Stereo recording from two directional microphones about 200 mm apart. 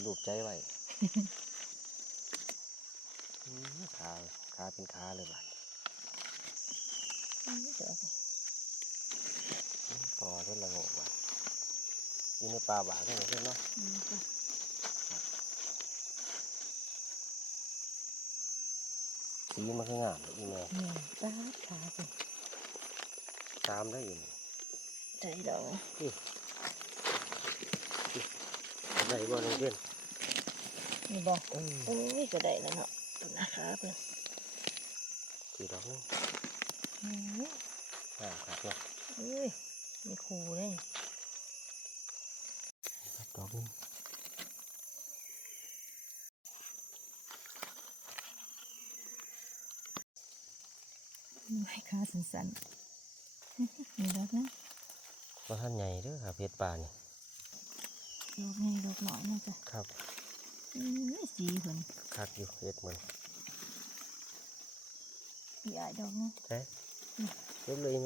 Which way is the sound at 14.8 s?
Centre (ahead or behind).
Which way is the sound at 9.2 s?
45° right (ahead or behind).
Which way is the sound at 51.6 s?
40° right (ahead or behind).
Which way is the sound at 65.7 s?
10° left (ahead or behind).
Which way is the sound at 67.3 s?
5° left (ahead or behind).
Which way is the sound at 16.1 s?
Centre (ahead or behind).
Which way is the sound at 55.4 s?
Centre (ahead or behind).